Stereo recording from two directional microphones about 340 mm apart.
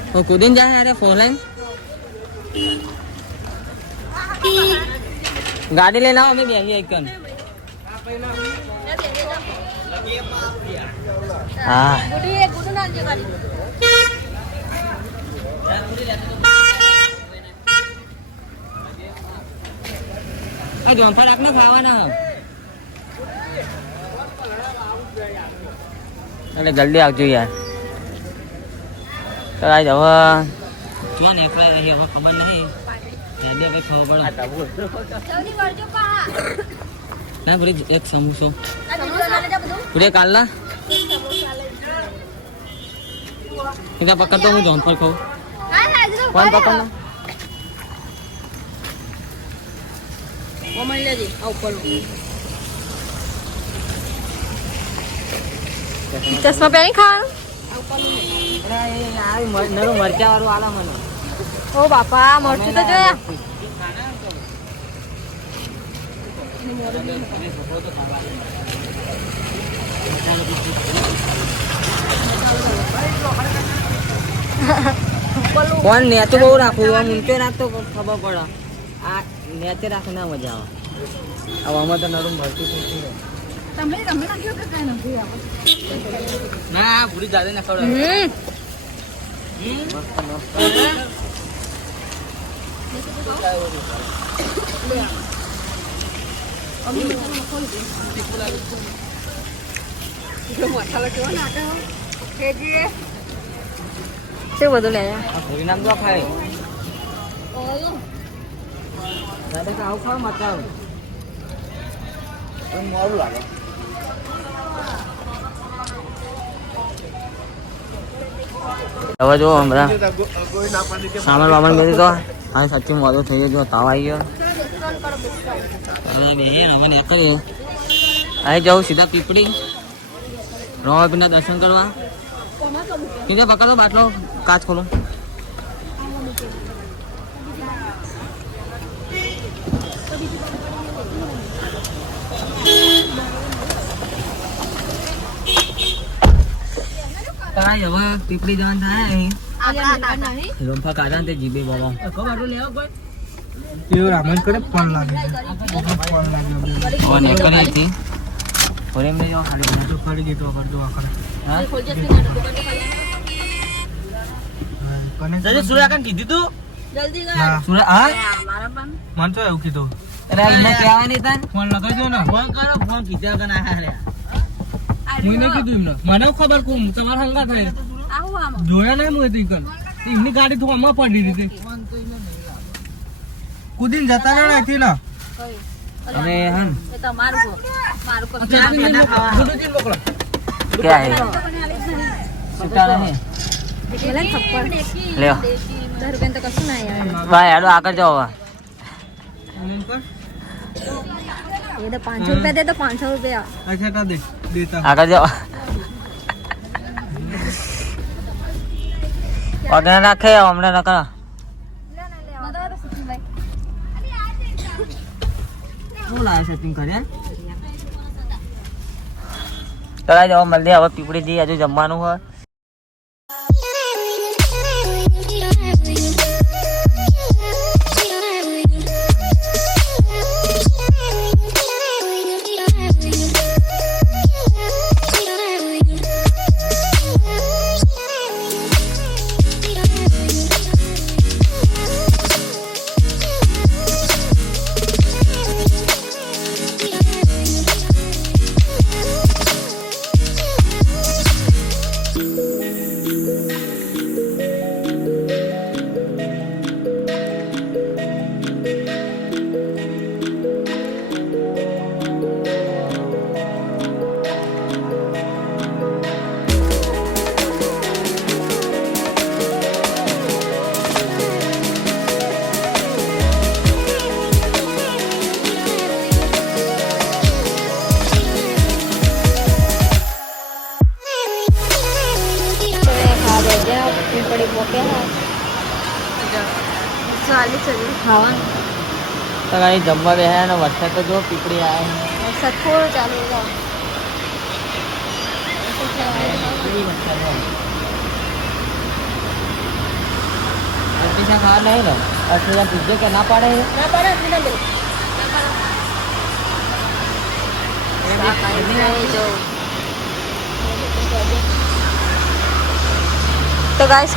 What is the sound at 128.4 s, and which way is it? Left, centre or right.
Speech, centre.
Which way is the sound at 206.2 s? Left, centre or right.
Centre.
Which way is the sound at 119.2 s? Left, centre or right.
Centre.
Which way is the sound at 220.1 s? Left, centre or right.
Centre.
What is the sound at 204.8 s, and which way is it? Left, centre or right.
Speech, centre.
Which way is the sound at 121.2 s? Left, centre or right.
Centre.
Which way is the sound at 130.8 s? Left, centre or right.
Centre.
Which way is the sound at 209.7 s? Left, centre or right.
Centre.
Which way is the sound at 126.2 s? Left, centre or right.
Centre.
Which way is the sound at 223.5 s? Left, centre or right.
Centre.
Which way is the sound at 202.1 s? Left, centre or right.
Centre.